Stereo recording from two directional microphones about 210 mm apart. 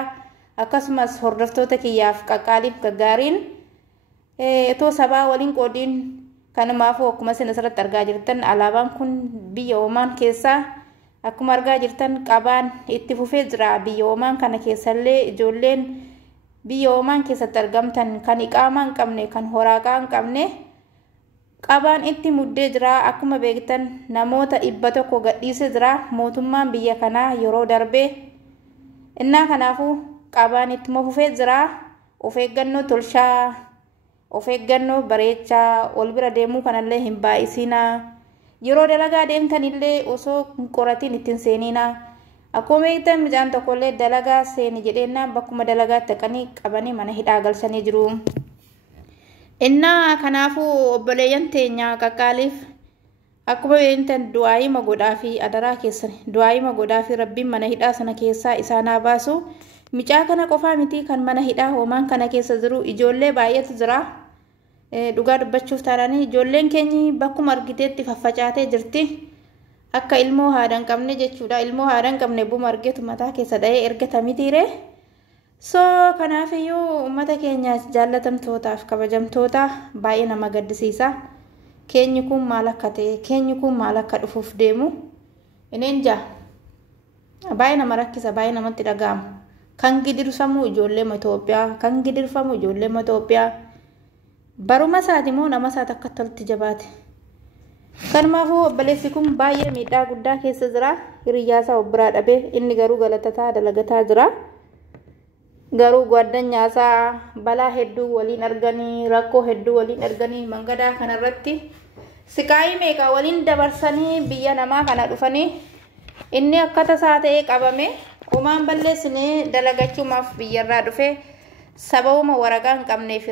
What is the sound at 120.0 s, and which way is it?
A woman's voice, 50° right (ahead or behind).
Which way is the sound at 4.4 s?
15° left (ahead or behind).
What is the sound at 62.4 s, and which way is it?
A woman's voice, 60° right (ahead or behind).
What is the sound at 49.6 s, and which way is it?
A woman's voice, centre (ahead or behind).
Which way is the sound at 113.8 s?
25° right (ahead or behind).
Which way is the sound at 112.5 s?
40° right (ahead or behind).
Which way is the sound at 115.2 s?
45° right (ahead or behind).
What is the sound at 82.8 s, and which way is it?
A woman's voice, 5° right (ahead or behind).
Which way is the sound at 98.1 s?
15° right (ahead or behind).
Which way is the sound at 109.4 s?
Centre (ahead or behind).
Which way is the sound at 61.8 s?
5° right (ahead or behind).